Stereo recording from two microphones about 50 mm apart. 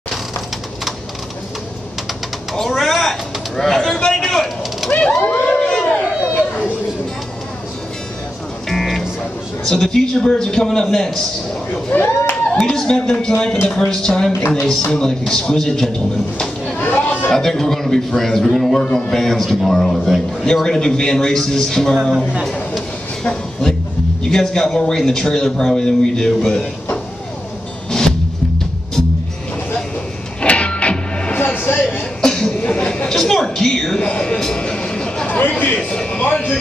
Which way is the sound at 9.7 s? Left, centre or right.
Centre.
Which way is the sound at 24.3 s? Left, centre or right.
Centre.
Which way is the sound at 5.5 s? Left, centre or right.
Centre.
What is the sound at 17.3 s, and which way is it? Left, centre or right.
A man's voice, centre.